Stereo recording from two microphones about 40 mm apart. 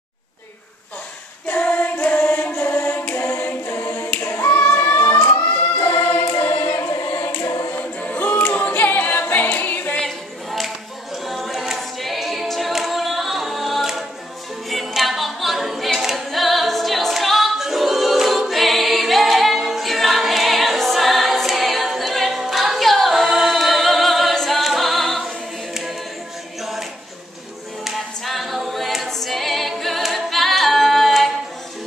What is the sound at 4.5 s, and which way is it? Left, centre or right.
Singing, left.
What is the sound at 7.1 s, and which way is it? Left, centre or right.
Choir, left.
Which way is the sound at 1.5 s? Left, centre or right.
Left.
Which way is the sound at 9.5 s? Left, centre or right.
Left.